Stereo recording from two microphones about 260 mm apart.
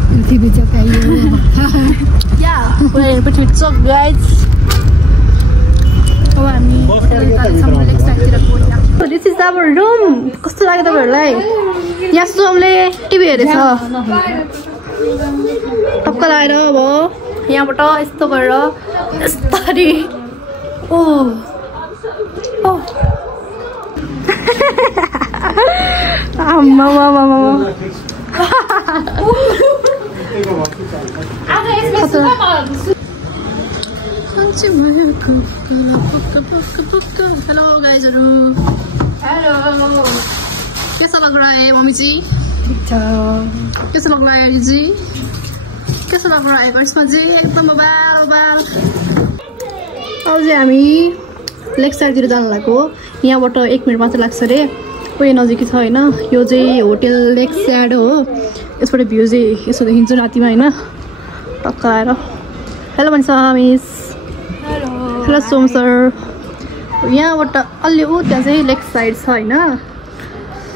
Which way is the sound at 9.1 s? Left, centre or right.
Centre.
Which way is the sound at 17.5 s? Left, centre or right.
Centre.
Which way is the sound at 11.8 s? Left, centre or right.
Centre.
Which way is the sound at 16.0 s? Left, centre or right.
Centre.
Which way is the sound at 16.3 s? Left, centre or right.
Right.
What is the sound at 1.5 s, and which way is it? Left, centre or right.
Speech, right.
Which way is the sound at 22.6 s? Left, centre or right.
Centre.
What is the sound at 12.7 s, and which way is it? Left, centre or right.
Speech, centre.